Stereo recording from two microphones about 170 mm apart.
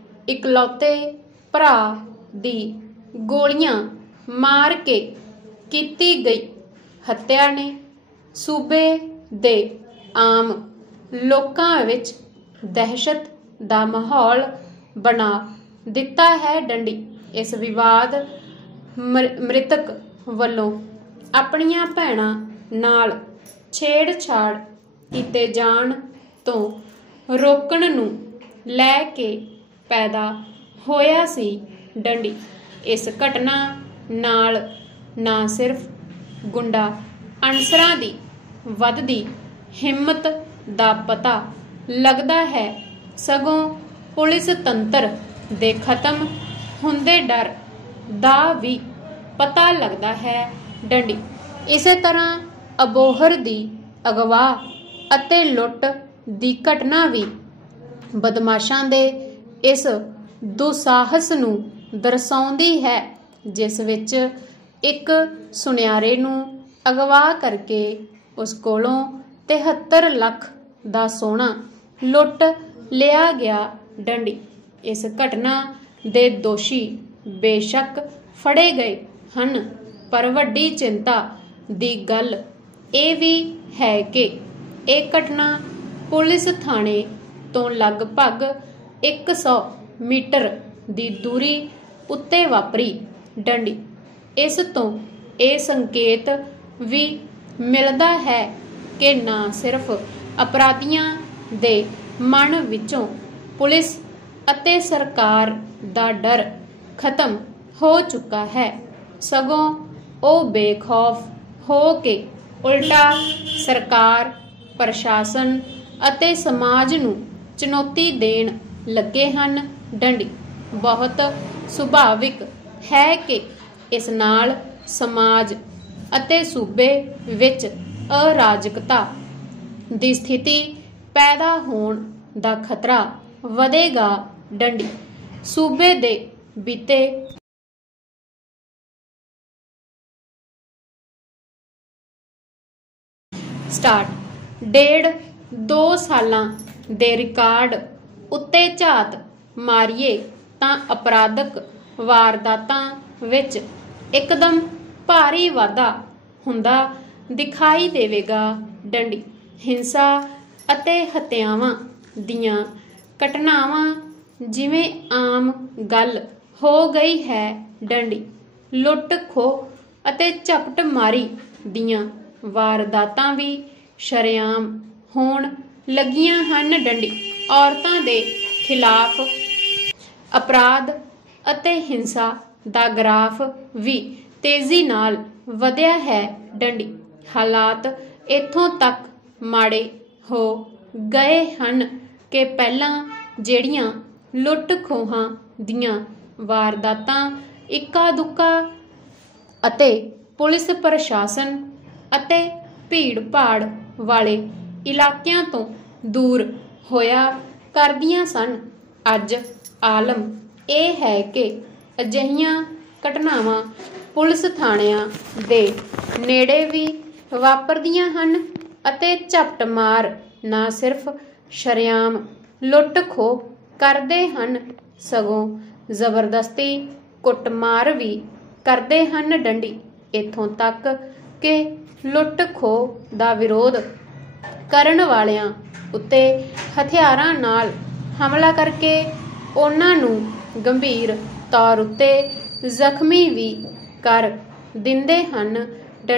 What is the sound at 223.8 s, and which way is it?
A woman's voice, 25° right (ahead or behind).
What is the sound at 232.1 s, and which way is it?
A woman's voice, 25° right (ahead or behind).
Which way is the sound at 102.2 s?
30° right (ahead or behind).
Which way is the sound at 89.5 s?
30° right (ahead or behind).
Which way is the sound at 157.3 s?
35° right (ahead or behind).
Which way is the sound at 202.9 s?
35° right (ahead or behind).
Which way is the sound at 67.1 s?
25° right (ahead or behind).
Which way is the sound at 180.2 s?
35° right (ahead or behind).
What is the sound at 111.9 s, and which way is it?
A woman's voice, 30° right (ahead or behind).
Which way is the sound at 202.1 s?
35° right (ahead or behind).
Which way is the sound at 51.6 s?
20° right (ahead or behind).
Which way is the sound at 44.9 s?
35° right (ahead or behind).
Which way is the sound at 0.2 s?
30° right (ahead or behind).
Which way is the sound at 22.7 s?
35° right (ahead or behind).